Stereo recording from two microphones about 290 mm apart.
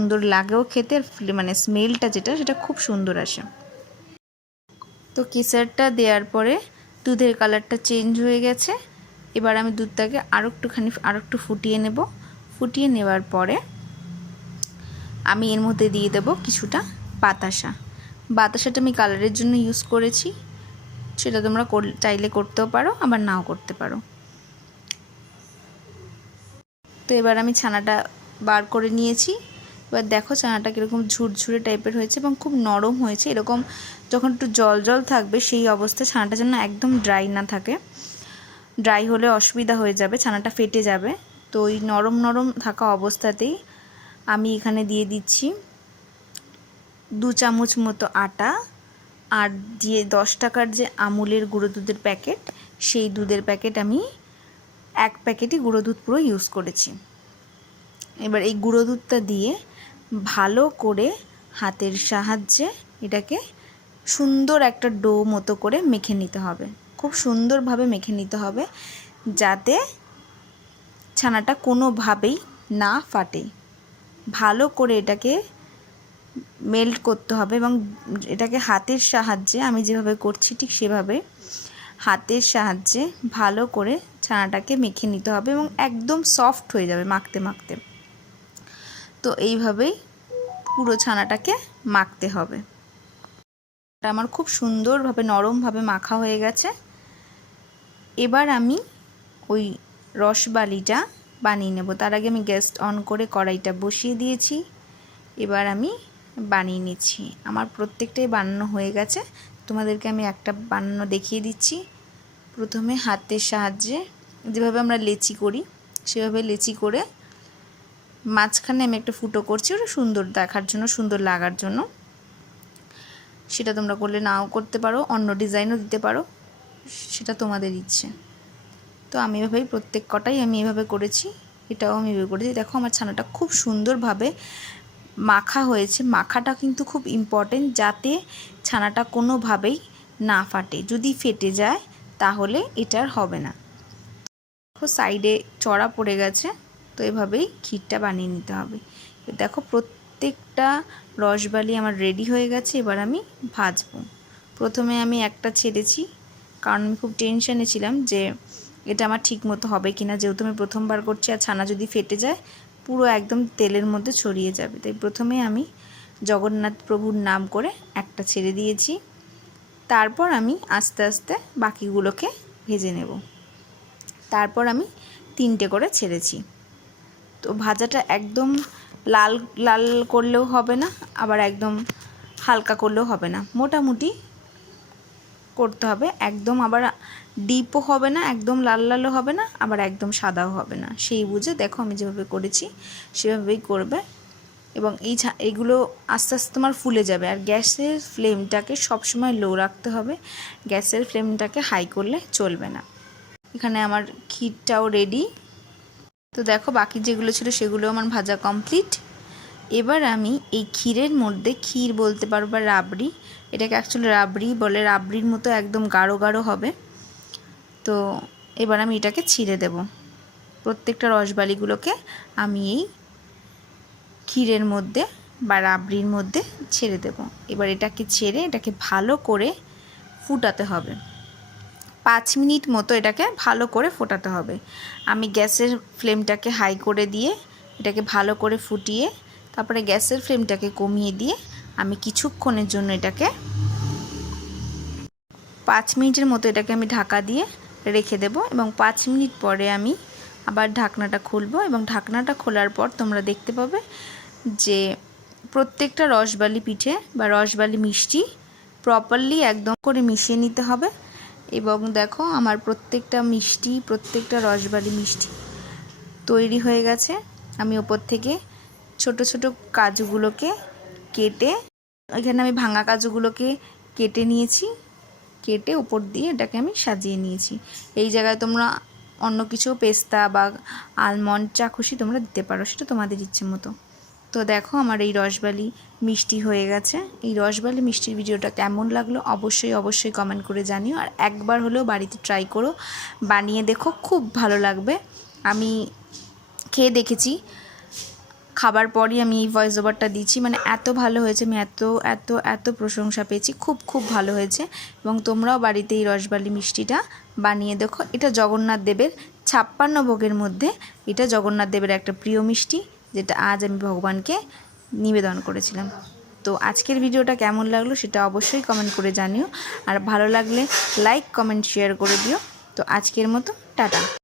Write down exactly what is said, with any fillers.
সুন্দর লাগেও খেতে, মানে স্মেলটা যেটা সেটা খুব সুন্দর আসে। তো কেসারটা দেওয়ার পরে দুধের কালারটা চেঞ্জ হয়ে গেছে। এবার আমি দুধটাকে আরও একটুখানি আরও একটু ফুটিয়ে নেব। ফুটিয়ে নেওয়ার পরে আমি এর মধ্যে দিয়ে দেব কিছুটা বাতাসা। বাতাসাটা আমি কালারের জন্য ইউজ করেছি, সেটা তোমরা চাইলে করতেও পারো আবার নাও করতে পারো। তো এবার আমি ছানাটা বার করে নিয়েছি। এবার দেখো ছানাটা কীরকম ঝুরঝুরে টাইপের হয়েছে এবং খুব নরম হয়েছে। এরকম যখন একটু জল জল থাকবে সেই অবস্থায় ছানাটা যেন একদম ড্রাই না থাকে, ড্রাই হলে অসুবিধা হয়ে যাবে, ছানাটা ফেটে যাবে। তো ওই নরম নরম থাকা অবস্থাতেই আমি এখানে দিয়ে দিচ্ছি দু চামচ মতো আটা আর দিয়ে দশ টাকার যে আমুলের গুঁড়ো দুধের প্যাকেট, সেই দুধের প্যাকেট আমি এক প্যাকেটই গুঁড়ো দুধ পুরো ইউজ করেছি। এবার এই গুঁড়ো দুধটা দিয়ে ভালো করে হাতের সাহায্যে এটাকে সুন্দর একটা ডো মতো করে মেখে নিতে হবে। খুব সুন্দরভাবে মেখে নিতে হবে যাতে ছানাটা কোনোভাবেই না ফাটে। ভালো করে এটাকে মেল্ট করতে হবে এবং এটাকে হাতের সাহায্যে আমি যেভাবে করছি ঠিক সেভাবে হাতের সাহায্যে ভালো করে ছানাটাকে মেখে নিতে হবে এবং একদম সফট হয়ে যাবে মাখতে মাখতে। তো এইভাবেই পুরো ছানাটাকে মাখতে হবে। এটা আমার খুব সুন্দরভাবে নরমভাবে মাখা হয়ে গেছে। এবার আমি ওই রসবালিটা বানিয়ে নেব। তার আগে আমি গ্যাস অন করে কড়াইটা বসিয়ে দিয়েছি। এবার আমি বানিয়ে নিচ্ছি। আমার প্রত্যেকটাই বানানো হয়ে গেছে, তোমাদেরকে আমি একটা বানানো দেখিয়ে দিচ্ছি। প্রথমে হাতের সাহায্যে যেভাবে আমরা লেচি করি সেভাবে লেচি করে মাঝখানে আমি একটা ফুটো করছি, ওটা সুন্দর দেখার জন্য, সুন্দর লাগার জন্য। সেটা তোমরা করলে নাও করতে পারো, অন্য ডিজাইনও দিতে পারো, সেটা তোমাদের ইচ্ছে। তো আমি এভাবেই প্রত্যেক কটাই আমি এভাবে করেছি, এটাও আমি এভাবে করেছি। দেখো আমার ছানাটা খুব সুন্দরভাবে মাখা হয়েছে। মাখাটা কিন্তু খুব ইম্পর্টেন্ট, যাতে ছানাটা কোনোভাবেই না ফাটে। যদি ফেটে যায় তাহলে এটার হবে না। দেখো সাইডে চড়া পড়ে গেছে, তো এভাবেই ক্ষীরটা বানিয়ে নিতে হবে। দেখো প্রত্যেকটা রসবালি আমার রেডি হয়ে গেছে। এবার আমি ভাজবো। প্রথমে আমি একটা ছেড়েছি, কারণ আমি খুব টেনশনে ছিলাম যে এটা আমার ঠিক মতো হবে কিনা, যেহেতু আমি প্রথমবার করছি আর ছানা যদি ফেটে যায় পুরো একদম তেলের মধ্যে ছড়িয়ে যাবে। তাই প্রথমে আমি জগন্নাথ প্রভুর নাম করে একটা ছেড়ে দিয়েছি। তারপর আমি আস্তে আস্তে বাকিগুলোকে ভেজে নেব। তারপর আমি তিনটে করে ছেড়েছি। তো ভাজাটা একদম লাল লাল করলেও হবে না, আবার একদম হালকা করলেও হবে না, মোটামুটি করতে হবে। একদম আবার ডিপও হবে না, একদম লাল লালও হবে না, আবার একদম সাদাও হবে না, সেই বুঝে দেখো আমি যেভাবে করেছি সেভাবেই করবে। এবং এই এইগুলো আস্তে আস্তে তোমার ফুলে যাবে। আর গ্যাসের ফ্লেমটাকে সবসময় লো রাখতে হবে, গ্যাসের ফ্লেমটাকে হাই করলে চলবে না। এখানে আমার ক্ষীরটাও রেডি। তো দেখো বাকি যেগুলো ছিল সেগুলো আমার ভাজা কমপ্লিট। এবার আমি এই ক্ষীরের মধ্যে, ক্ষীর বলতে পারো বা রাবড়ি, এটাকে অ্যাকচুয়ালি রাবড়ি বলে, রাবড়ির মতো একদম গাঢ় গাঢ় হবে। তো এবার আমি এটাকে ছিঁড়ে দেব। প্রত্যেকটা রসবালিগুলোকে আমি এই ক্ষীরের মধ্যে বা রাবড়ির মধ্যে ছেড়ে দেব। এবার এটাকে ছেড়ে এটাকে ভালো করে ফুটাতে হবে। পাঁচ মিনিট মতো এটাকে ভালো করে ফোটাতে হবে। আমি গ্যাসের ফ্লেমটাকে হাই করে দিয়ে এটাকে ভালো করে ফুটিয়ে তারপরে গ্যাসের ফ্লেমটাকে কমিয়ে দিয়ে আমি কিছুক্ষণের জন্য এটাকে পাঁচ মিনিটের মতো এটাকে আমি ঢাকা দিয়ে রেখে দেব। এবং পাঁচ মিনিট পরে আমি আবার ঢাকনাটা খুলব এবং ঢাকনাটা খোলার পর তোমরা দেখতে পাবে যে প্রত্যেকটা রসবালি পিঠে বা রসবালি মিষ্টি প্রপারলি একদম করে মিশিয়ে নিতে হবে। এবং দেখো আমার প্রত্যেকটা মিষ্টি, প্রত্যেকটা রসবালি মিষ্টি তৈরি হয়ে গেছে। আমি ওপর থেকে ছোট ছোট কাজুগুলোকে কেটে, এখানে আমি ভাঙা কাজুগুলোকে কেটে নিয়েছি, কেটে উপর দিয়ে এটাকে আমি সাজিয়ে নিয়েছি। এই জায়গায় তোমরা অন্য কিছু পেস্তা বা আলমন্ড যা খুশি তোমরা দিতে পারো, সেটা তোমাদের ইচ্ছে মতো। তো দেখো আমার এই রসবালি মিষ্টি হয়ে গেছে। এই রসবালি মিষ্টির ভিডিওটা কেমন লাগলো অবশ্যই অবশ্যই কমেন্ট করে জানিও। আর একবার হলেও বাড়িতে ট্রাই করো, বানিয়ে দেখো, খুব ভালো লাগবে। আমি খেয়ে দেখেছি, খাবার পরই আমি এই ভয়েস ওভারটা দিচ্ছি, মানে এত ভালো হয়েছে, আমি এত এত এত প্রশংসা পেয়েছি, খুব খুব ভালো হয়েছে। এবং তোমরাও বাড়িতে এই রসবালি মিষ্টিটা বানিয়ে দেখো। এটা জগন্নাথ দেবের ছাপ্পান্ন ভোগের মধ্যে এটা জগন্নাথ দেবের একটা প্রিয় মিষ্টি, যেটা আজ আমি ভগবানকে নিবেদন করেছিলাম। তো আজকের ভিডিওটা কেমন লাগলো সেটা অবশ্যই কমেন্ট করে জানিও। আর ভালো লাগলে লাইক, কমেন্ট, শেয়ার করে দিও। তো আজকের মতো টাটা।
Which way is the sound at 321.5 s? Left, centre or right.
Centre.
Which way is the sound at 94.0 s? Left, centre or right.
Centre.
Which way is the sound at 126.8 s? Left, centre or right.
Centre.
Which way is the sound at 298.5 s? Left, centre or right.
Centre.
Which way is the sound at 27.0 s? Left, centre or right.
Centre.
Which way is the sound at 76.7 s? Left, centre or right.
Centre.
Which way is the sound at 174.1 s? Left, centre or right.
Centre.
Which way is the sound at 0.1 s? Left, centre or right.
Centre.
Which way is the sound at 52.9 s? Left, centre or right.
Centre.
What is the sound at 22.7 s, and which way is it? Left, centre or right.
A woman's voice, centre.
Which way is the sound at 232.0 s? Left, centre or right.
Centre.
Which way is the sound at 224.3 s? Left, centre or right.
Centre.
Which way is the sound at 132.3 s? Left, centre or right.
Centre.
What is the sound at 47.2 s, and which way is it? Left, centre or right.
A woman's voice, centre.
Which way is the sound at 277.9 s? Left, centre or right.
Centre.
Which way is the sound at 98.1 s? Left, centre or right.
Centre.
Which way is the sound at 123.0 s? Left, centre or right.
Centre.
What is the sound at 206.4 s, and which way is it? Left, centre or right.
Speech, centre.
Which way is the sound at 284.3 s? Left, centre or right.
Centre.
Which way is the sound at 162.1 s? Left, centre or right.
Centre.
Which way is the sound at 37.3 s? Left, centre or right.
Centre.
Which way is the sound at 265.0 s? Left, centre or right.
Centre.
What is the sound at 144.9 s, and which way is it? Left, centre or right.
Speech, centre.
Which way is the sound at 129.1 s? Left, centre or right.
Centre.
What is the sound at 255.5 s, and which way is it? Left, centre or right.
A woman's voice, centre.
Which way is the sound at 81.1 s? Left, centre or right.
Centre.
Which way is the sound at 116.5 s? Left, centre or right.
Centre.